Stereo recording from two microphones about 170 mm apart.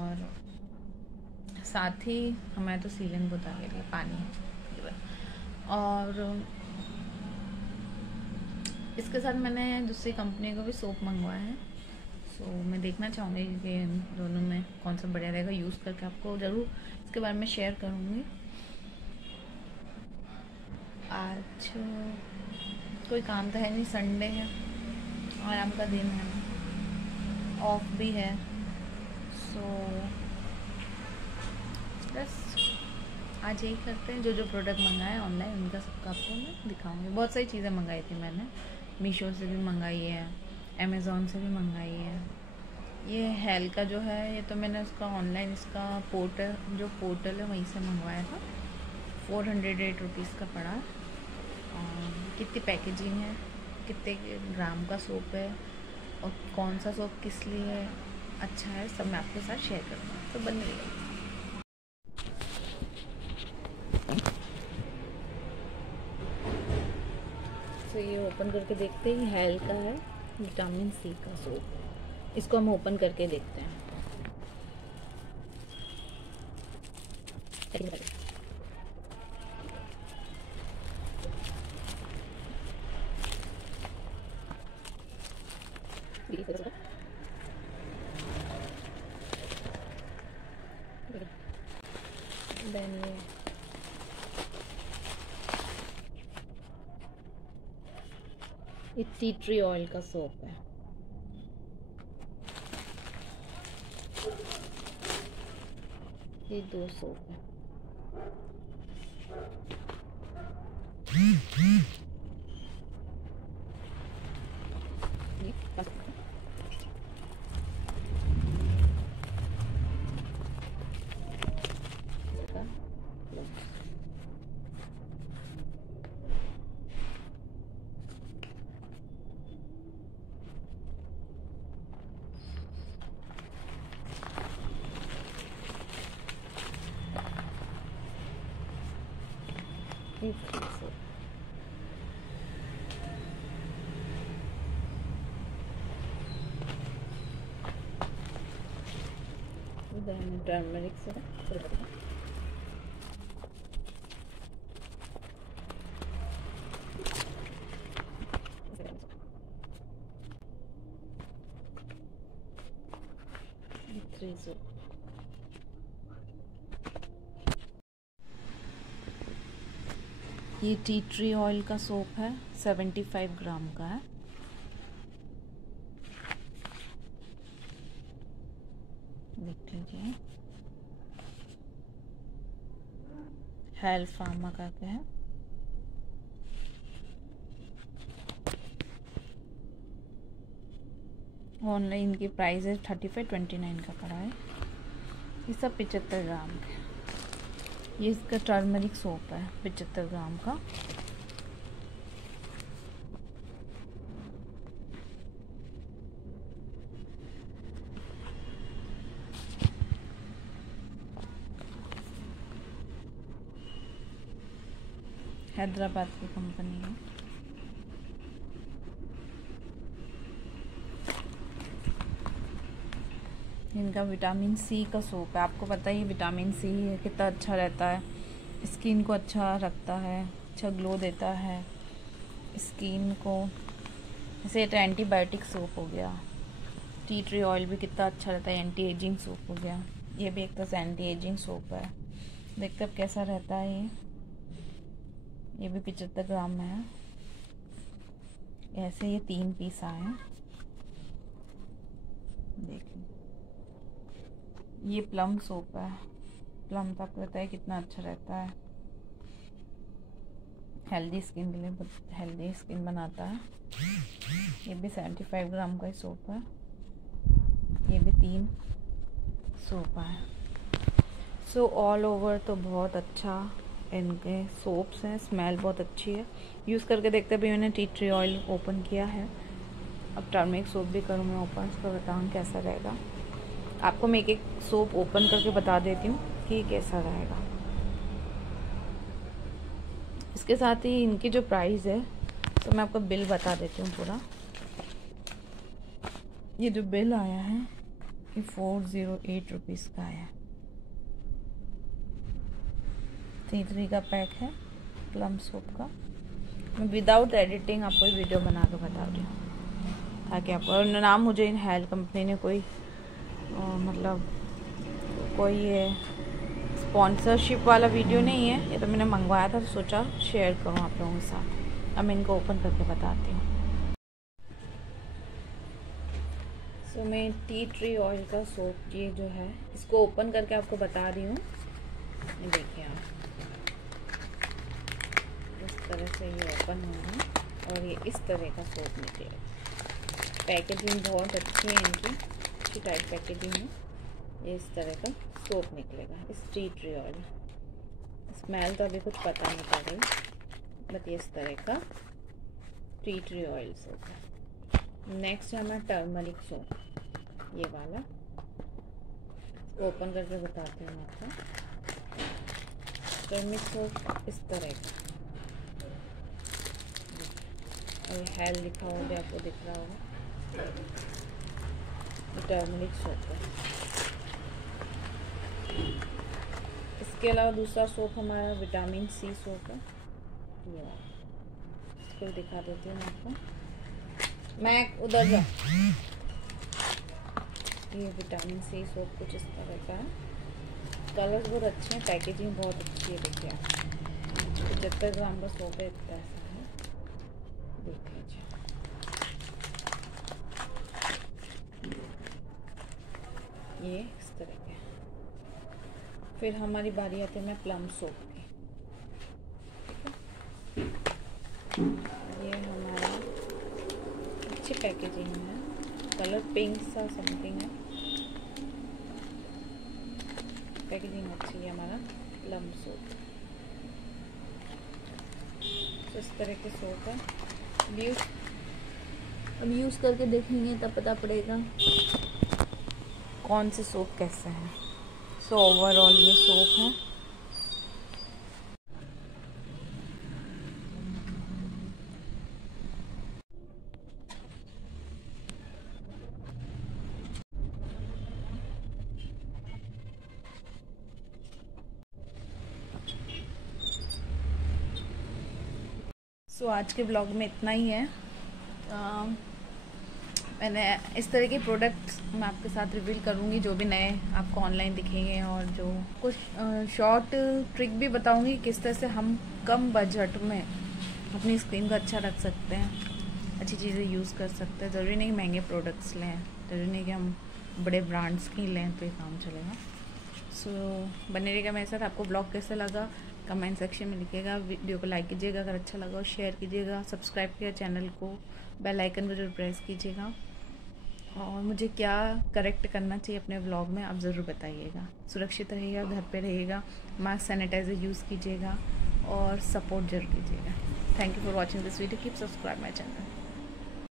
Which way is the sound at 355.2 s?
40° left (ahead or behind).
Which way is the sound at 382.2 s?
45° left (ahead or behind).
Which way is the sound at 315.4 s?
10° right (ahead or behind).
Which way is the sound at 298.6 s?
10° right (ahead or behind).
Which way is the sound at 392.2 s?
30° left (ahead or behind).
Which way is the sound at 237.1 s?
10° right (ahead or behind).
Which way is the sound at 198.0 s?
10° right (ahead or behind).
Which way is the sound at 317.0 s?
5° right (ahead or behind).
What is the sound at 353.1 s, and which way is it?
Speech, 45° left (ahead or behind).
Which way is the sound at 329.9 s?
50° left (ahead or behind).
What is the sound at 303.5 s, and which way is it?
A woman's voice, 10° right (ahead or behind).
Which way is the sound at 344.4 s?
50° left (ahead or behind).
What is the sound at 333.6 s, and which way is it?
Crumpling, 25° left (ahead or behind).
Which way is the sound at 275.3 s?
10° right (ahead or behind).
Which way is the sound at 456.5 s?
15° left (ahead or behind).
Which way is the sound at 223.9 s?
15° right (ahead or behind).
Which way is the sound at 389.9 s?
40° left (ahead or behind).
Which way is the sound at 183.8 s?
10° right (ahead or behind).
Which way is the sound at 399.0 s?
25° left (ahead or behind).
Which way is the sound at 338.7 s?
20° left (ahead or behind).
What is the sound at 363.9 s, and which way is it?
Speech, centre (ahead or behind).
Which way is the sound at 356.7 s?
20° left (ahead or behind).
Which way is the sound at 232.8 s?
10° right (ahead or behind).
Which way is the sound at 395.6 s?
25° left (ahead or behind).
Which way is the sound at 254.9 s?
10° right (ahead or behind).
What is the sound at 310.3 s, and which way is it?
A woman's voice, 5° right (ahead or behind).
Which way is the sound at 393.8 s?
25° left (ahead or behind).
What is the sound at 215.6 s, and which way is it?
Speech, 5° right (ahead or behind).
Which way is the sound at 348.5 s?
40° left (ahead or behind).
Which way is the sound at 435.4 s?
5° right (ahead or behind).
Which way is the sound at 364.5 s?
25° left (ahead or behind).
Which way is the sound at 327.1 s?
40° left (ahead or behind).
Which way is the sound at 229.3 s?
Centre (ahead or behind).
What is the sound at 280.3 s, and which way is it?
Speech, 5° right (ahead or behind).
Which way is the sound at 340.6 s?
25° left (ahead or behind).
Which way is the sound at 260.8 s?
10° right (ahead or behind).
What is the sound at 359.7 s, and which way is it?
Speech, 45° left (ahead or behind).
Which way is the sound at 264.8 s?
5° right (ahead or behind).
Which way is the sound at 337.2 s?
30° left (ahead or behind).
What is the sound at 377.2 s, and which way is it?
Speech, 40° left (ahead or behind).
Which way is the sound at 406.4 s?
40° left (ahead or behind).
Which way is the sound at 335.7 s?
15° left (ahead or behind).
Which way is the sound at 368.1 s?
30° left (ahead or behind).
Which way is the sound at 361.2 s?
15° left (ahead or behind).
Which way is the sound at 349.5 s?
10° left (ahead or behind).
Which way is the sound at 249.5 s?
10° right (ahead or behind).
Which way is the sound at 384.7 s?
45° left (ahead or behind).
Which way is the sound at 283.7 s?
15° right (ahead or behind).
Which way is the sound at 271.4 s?
5° right (ahead or behind).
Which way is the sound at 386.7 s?
15° left (ahead or behind).